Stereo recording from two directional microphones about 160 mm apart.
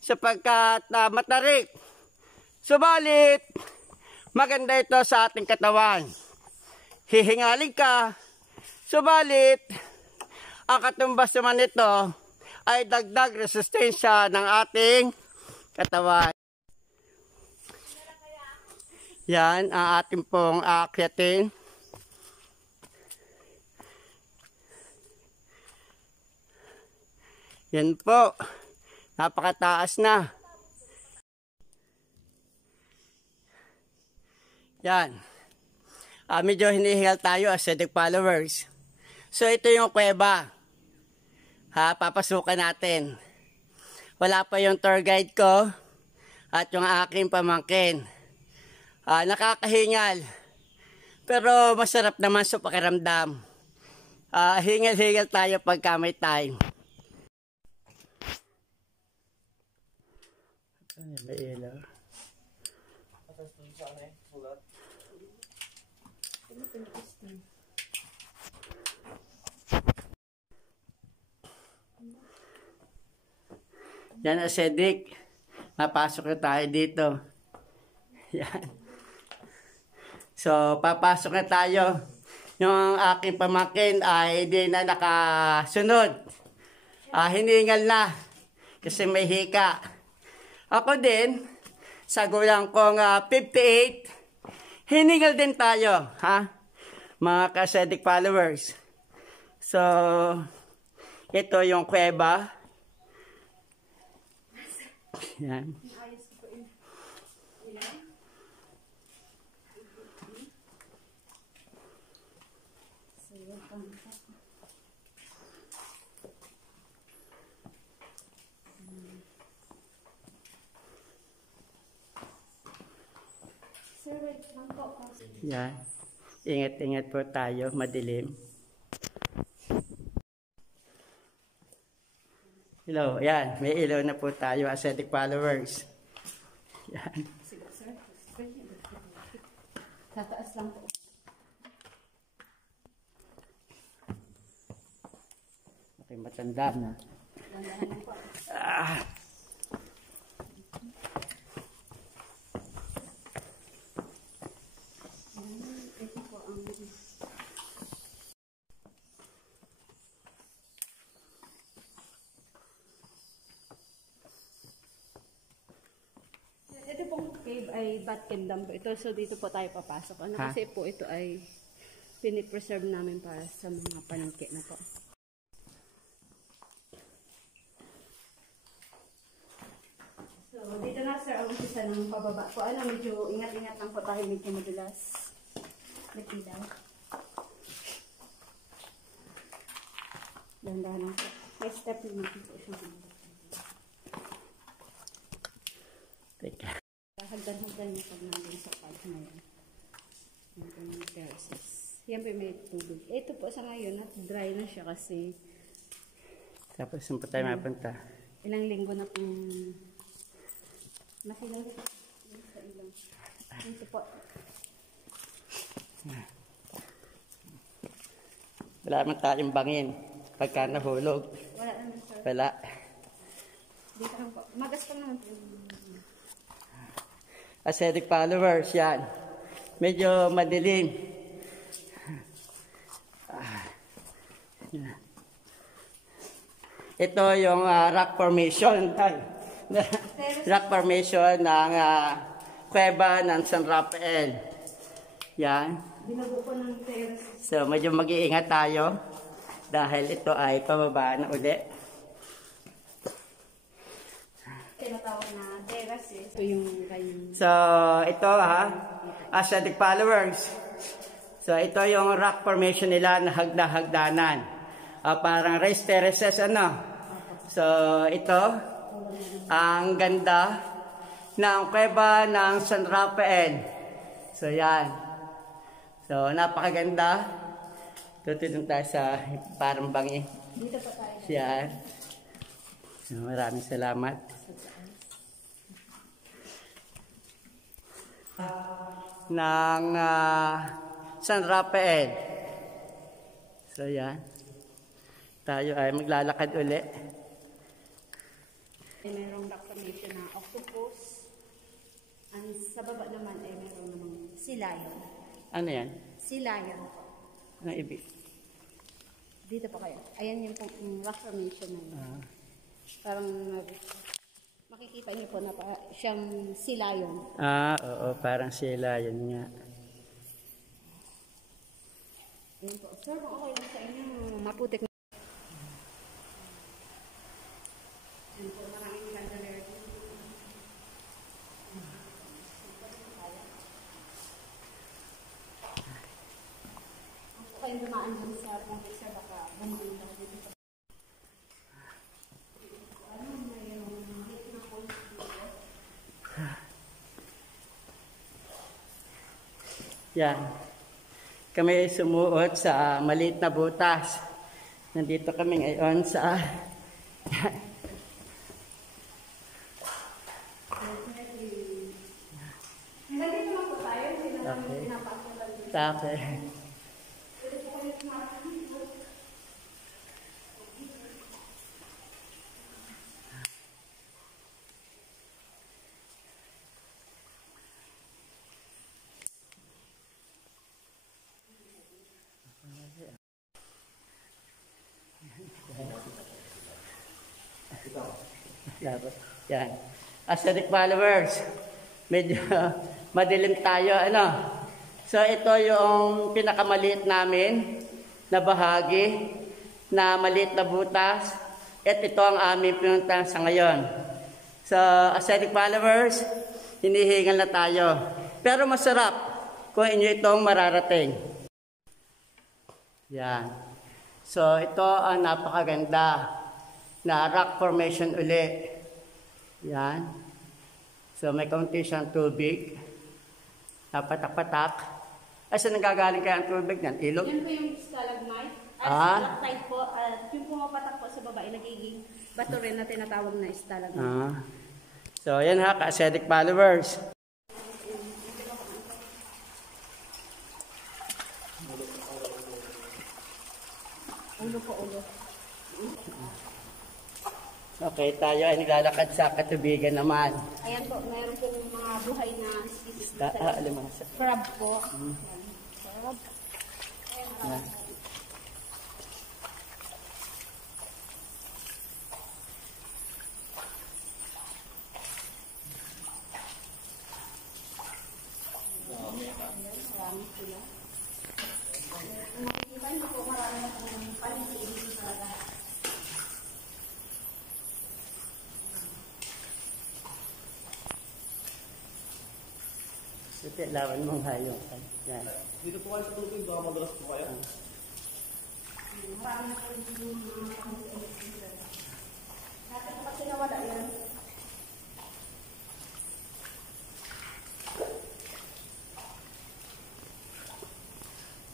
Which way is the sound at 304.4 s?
65° right (ahead or behind).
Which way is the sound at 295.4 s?
10° right (ahead or behind).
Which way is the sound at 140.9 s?
5° left (ahead or behind).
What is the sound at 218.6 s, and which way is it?
Speech, 5° right (ahead or behind).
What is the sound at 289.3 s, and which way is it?
Speech, centre (ahead or behind).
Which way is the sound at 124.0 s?
30° right (ahead or behind).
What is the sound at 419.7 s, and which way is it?
Speech, 5° right (ahead or behind).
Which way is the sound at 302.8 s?
50° right (ahead or behind).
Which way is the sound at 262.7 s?
10° right (ahead or behind).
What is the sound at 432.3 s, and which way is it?
Speech, 70° right (ahead or behind).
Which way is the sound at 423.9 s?
Centre (ahead or behind).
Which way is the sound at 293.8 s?
Centre (ahead or behind).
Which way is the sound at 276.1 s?
5° right (ahead or behind).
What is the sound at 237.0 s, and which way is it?
Speech, centre (ahead or behind).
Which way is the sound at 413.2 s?
Centre (ahead or behind).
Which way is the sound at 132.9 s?
5° right (ahead or behind).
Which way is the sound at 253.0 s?
20° left (ahead or behind).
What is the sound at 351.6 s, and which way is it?
A man's voice, 5° right (ahead or behind).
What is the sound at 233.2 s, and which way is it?
Dog, 10° right (ahead or behind).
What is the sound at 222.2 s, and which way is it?
Speech, 5° right (ahead or behind).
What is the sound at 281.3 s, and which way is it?
Speech, centre (ahead or behind).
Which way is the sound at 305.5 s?
Centre (ahead or behind).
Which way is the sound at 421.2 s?
Centre (ahead or behind).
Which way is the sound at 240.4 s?
5° right (ahead or behind).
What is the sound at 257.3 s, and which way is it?
Speech, 10° right (ahead or behind).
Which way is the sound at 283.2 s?
Centre (ahead or behind).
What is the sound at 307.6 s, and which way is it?
A man's voice, 5° right (ahead or behind).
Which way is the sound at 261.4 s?
10° right (ahead or behind).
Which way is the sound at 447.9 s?
10° right (ahead or behind).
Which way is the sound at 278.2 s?
5° right (ahead or behind).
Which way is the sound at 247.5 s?
10° left (ahead or behind).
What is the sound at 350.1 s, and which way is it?
Speech, 10° right (ahead or behind).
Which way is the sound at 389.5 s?
5° right (ahead or behind).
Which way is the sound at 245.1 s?
Centre (ahead or behind).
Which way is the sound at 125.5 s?
5° right (ahead or behind).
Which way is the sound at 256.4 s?
35° left (ahead or behind).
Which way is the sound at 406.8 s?
5° right (ahead or behind).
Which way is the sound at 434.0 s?
Centre (ahead or behind).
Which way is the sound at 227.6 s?
10° right (ahead or behind).